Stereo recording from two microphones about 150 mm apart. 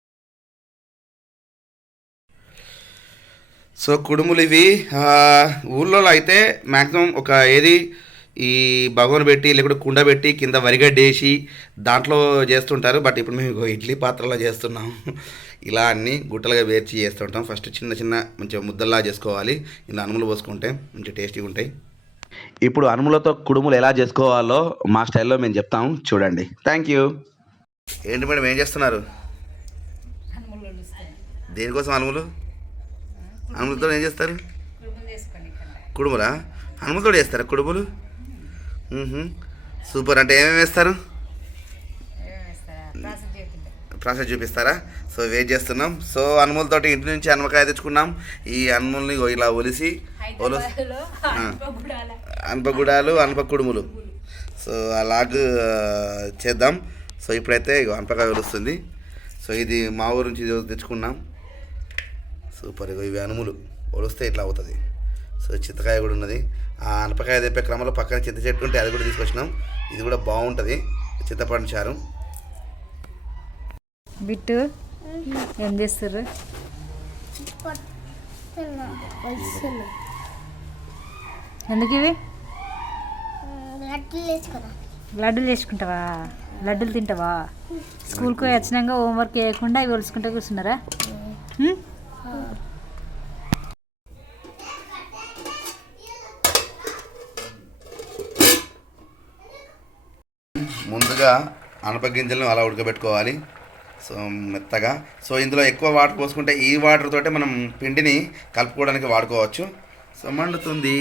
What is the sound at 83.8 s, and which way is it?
Speech, centre (ahead or behind).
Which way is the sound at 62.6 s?
Centre (ahead or behind).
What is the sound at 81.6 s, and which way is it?
Speech, 20° left (ahead or behind).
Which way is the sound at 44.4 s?
5° right (ahead or behind).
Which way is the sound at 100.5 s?
5° left (ahead or behind).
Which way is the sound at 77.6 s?
15° left (ahead or behind).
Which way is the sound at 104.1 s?
5° left (ahead or behind).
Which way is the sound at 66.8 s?
Centre (ahead or behind).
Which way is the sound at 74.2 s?
10° left (ahead or behind).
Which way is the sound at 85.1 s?
15° left (ahead or behind).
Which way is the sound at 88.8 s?
15° left (ahead or behind).